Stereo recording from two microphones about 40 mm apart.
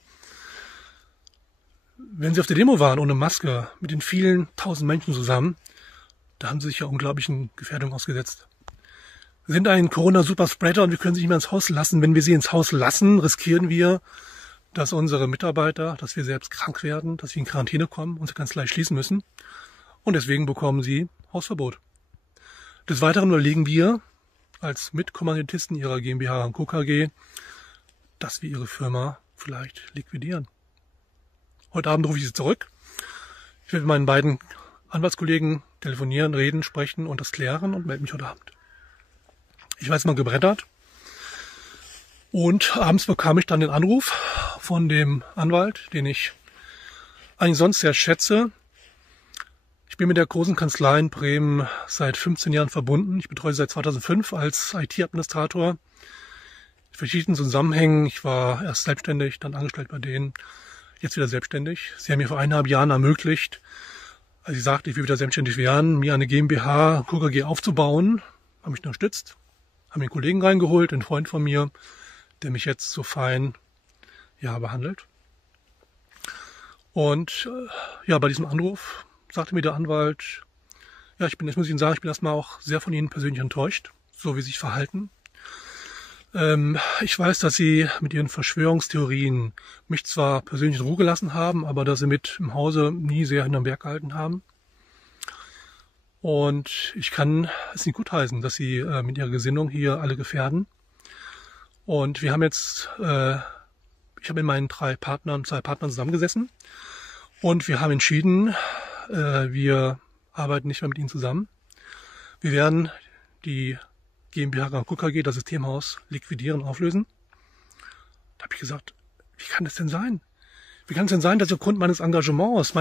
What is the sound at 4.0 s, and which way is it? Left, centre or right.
Speech, right.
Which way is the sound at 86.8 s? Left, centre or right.
Centre.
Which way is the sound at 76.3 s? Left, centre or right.
Centre.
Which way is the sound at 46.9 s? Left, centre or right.
Centre.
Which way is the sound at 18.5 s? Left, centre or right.
Right.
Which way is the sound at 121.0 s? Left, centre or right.
Right.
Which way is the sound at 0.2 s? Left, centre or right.
Right.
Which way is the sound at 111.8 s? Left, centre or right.
Centre.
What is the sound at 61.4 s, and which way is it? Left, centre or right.
Speech, centre.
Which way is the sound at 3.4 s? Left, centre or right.
Centre.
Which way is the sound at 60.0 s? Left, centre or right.
Centre.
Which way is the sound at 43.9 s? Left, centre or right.
Right.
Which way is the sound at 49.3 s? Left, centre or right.
Right.